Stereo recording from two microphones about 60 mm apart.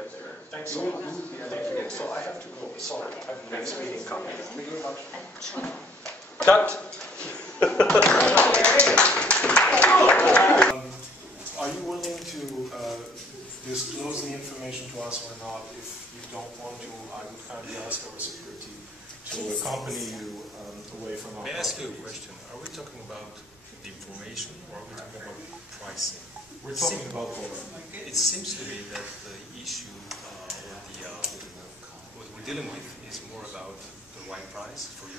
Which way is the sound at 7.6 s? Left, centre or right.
Centre.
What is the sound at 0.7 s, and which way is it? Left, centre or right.
A man's voice, left.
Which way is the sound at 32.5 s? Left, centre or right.
Centre.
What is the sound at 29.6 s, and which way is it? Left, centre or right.
Speech, centre.